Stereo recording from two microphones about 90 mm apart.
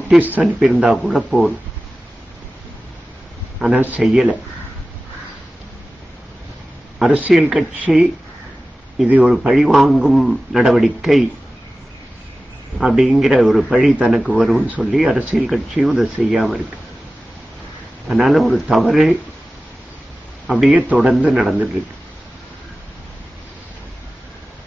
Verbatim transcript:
டிஸ் அனுப்பியிருந்தா கூட போதும். ஆனா செய்யல. அரசியல் கட்சி இது ஒரு பழிவாங்கும் நடவடிக்கை அப்படிங்கிற ஒரு பழி தனக்கு வரும்னு சொல்லி அரசியல் கட்சியும் அதை செய்யாம இருக்கு. அதனால ஒரு தவறு அப்படியே தொடர்ந்து நடந்துட்டு இருக்கு.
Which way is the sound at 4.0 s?
5° right (ahead or behind).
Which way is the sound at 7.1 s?
15° right (ahead or behind).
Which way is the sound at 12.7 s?
5° right (ahead or behind).